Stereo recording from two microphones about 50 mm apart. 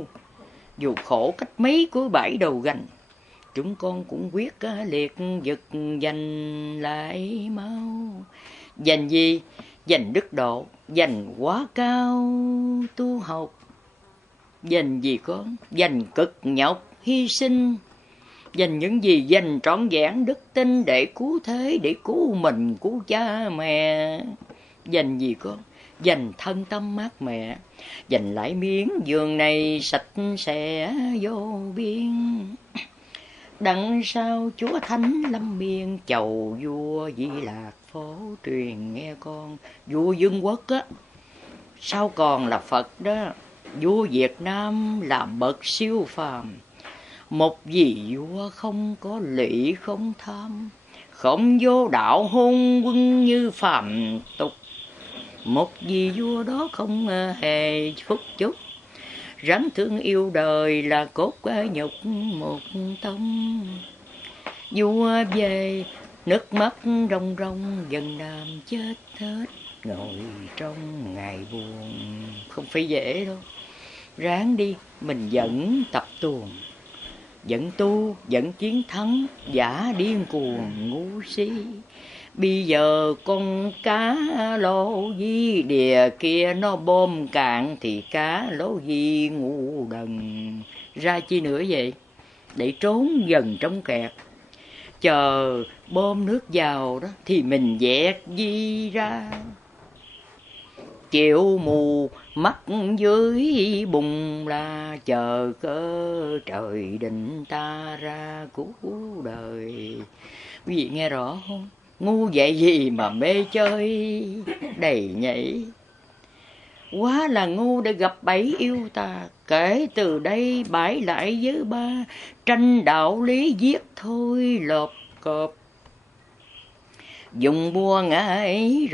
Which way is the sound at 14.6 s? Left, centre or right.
Centre.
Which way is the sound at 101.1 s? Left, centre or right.
Centre.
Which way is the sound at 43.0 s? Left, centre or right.
Centre.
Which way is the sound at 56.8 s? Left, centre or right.
Centre.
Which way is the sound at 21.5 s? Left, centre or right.
Centre.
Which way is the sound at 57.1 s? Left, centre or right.
Centre.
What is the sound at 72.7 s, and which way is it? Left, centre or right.
Speech, centre.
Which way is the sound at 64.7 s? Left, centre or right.
Centre.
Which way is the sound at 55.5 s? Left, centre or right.
Centre.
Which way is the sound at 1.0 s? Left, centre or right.
Centre.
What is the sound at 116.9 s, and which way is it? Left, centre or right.
A woman's voice, centre.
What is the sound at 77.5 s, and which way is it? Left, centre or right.
Speech, centre.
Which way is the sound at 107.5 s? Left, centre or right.
Centre.